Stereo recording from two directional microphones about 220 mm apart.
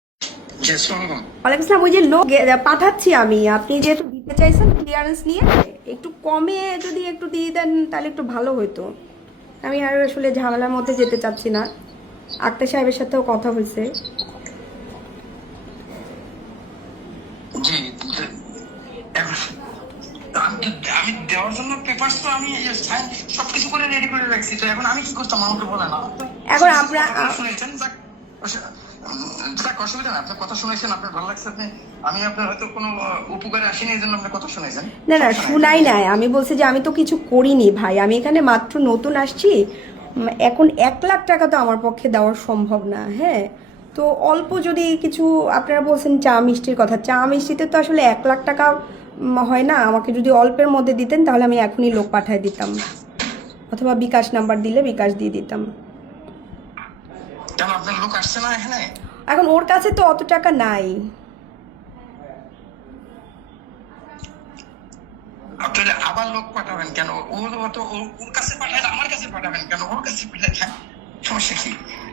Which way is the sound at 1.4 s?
10° right (ahead or behind).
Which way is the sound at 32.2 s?
25° right (ahead or behind).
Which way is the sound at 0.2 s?
25° right (ahead or behind).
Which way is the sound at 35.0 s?
5° left (ahead or behind).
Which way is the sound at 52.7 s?
50° right (ahead or behind).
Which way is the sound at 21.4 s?
30° right (ahead or behind).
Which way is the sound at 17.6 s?
25° right (ahead or behind).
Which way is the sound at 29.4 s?
15° right (ahead or behind).